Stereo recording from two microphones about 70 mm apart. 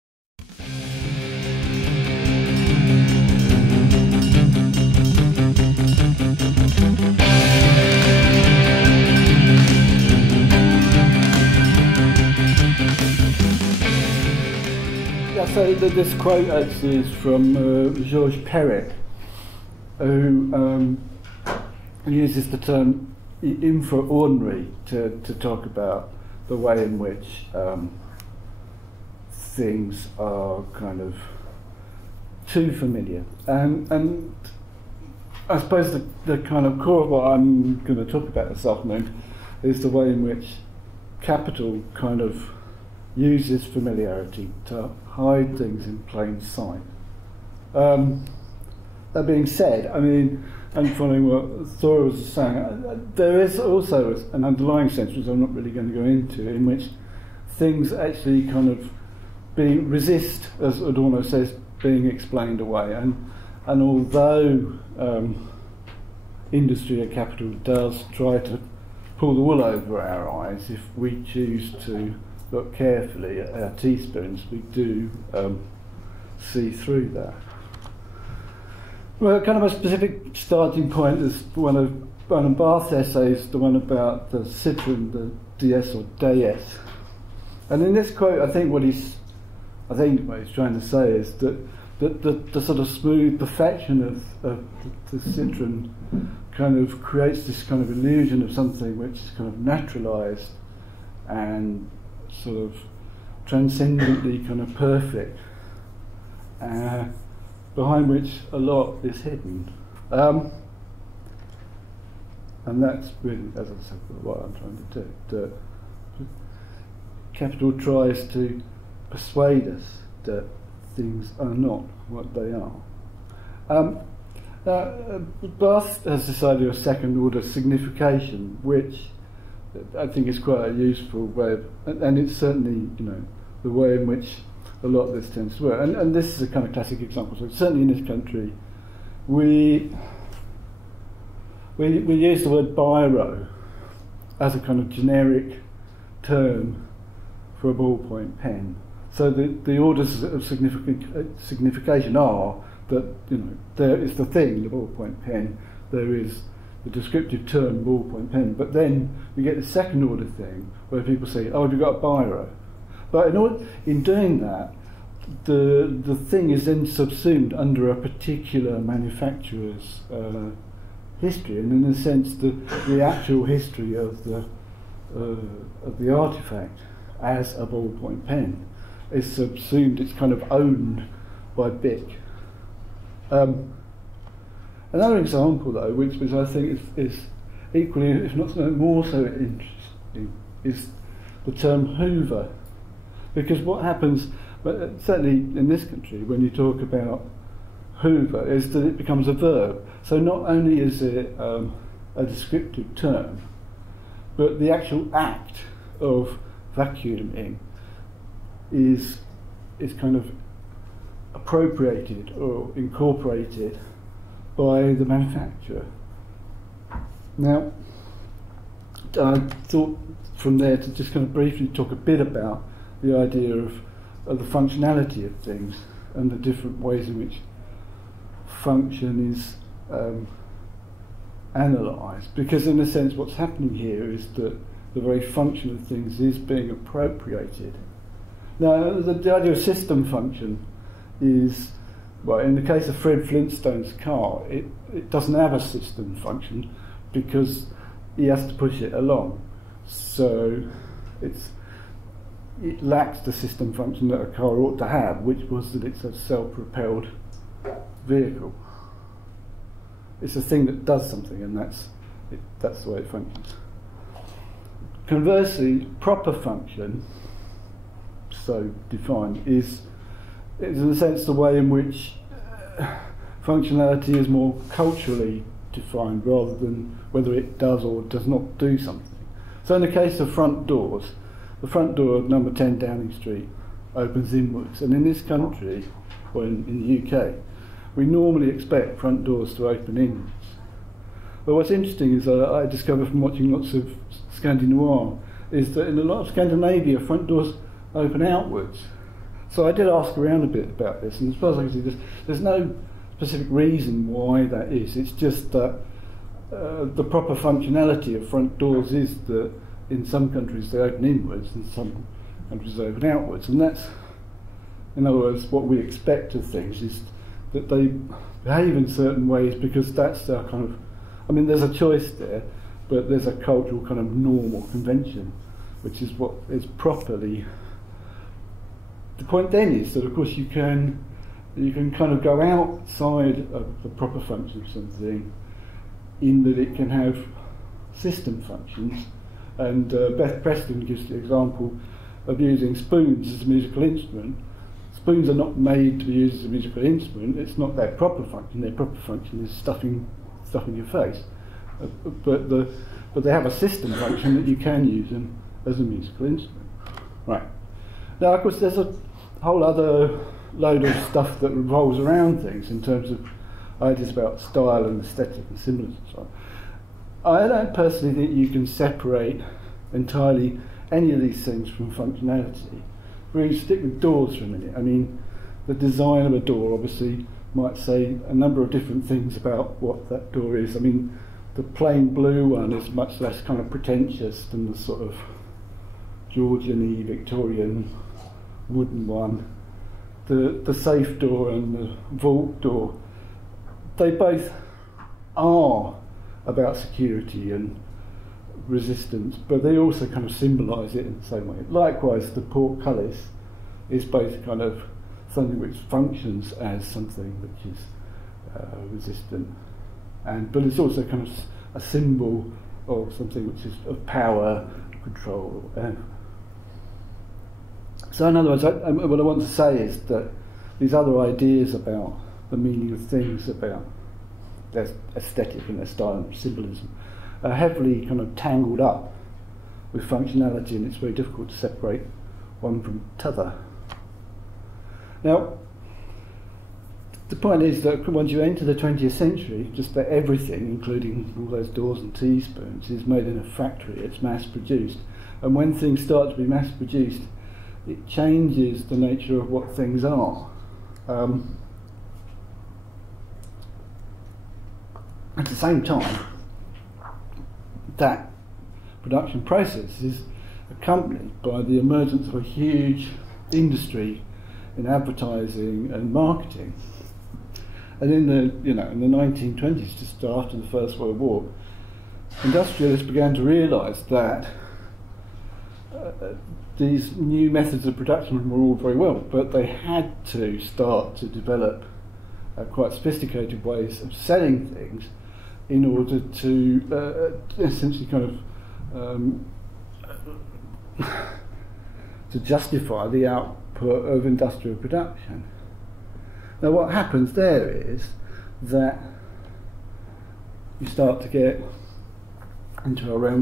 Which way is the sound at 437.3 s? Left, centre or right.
Right.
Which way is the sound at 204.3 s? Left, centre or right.
Right.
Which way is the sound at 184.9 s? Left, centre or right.
Right.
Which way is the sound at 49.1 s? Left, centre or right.
Right.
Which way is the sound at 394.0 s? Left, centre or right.
Right.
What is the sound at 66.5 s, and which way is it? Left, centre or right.
Speech, right.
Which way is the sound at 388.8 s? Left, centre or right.
Right.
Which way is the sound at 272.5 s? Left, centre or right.
Right.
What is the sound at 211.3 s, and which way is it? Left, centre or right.
Speech, right.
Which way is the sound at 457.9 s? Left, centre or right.
Right.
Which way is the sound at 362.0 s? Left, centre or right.
Right.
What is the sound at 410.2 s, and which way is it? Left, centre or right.
Speech, right.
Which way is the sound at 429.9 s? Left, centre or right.
Right.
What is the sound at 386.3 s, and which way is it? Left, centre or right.
Speech, right.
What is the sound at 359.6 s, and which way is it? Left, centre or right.
Speech, right.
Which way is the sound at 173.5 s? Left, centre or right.
Right.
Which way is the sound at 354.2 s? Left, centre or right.
Right.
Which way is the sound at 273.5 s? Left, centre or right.
Right.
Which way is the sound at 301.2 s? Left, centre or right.
Right.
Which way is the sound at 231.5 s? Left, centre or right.
Right.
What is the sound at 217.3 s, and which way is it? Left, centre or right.
Speech, right.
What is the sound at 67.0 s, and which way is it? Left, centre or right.
Speech, right.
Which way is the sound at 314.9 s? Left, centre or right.
Right.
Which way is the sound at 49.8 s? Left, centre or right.
Right.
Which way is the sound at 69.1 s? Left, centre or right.
Right.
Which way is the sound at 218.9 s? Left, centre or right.
Right.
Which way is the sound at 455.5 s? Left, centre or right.
Right.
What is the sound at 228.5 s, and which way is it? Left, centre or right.
Speech, right.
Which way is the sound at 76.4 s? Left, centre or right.
Right.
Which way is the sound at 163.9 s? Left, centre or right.
Right.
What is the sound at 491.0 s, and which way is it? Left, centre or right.
Speech, right.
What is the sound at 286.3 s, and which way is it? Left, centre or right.
Speech, right.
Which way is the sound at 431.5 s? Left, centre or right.
Right.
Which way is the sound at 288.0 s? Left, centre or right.
Right.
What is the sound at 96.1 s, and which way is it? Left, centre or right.
Speech, right.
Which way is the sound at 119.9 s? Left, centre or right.
Right.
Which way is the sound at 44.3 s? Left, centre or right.
Right.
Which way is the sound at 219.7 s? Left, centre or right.
Right.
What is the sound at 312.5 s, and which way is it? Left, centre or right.
A man's voice, right.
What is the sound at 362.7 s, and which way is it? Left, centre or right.
Speech, right.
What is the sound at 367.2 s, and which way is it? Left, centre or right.
Speech, right.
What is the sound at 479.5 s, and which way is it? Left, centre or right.
Speech, right.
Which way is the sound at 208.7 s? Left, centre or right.
Right.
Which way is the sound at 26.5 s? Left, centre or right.
Right.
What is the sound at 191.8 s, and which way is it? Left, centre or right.
Speech, right.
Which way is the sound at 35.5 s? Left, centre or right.
Right.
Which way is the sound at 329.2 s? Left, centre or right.
Right.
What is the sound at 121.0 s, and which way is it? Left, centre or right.
Speech, right.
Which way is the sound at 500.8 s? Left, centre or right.
Right.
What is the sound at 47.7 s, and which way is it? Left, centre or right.
A man's voice, right.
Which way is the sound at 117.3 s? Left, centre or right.
Right.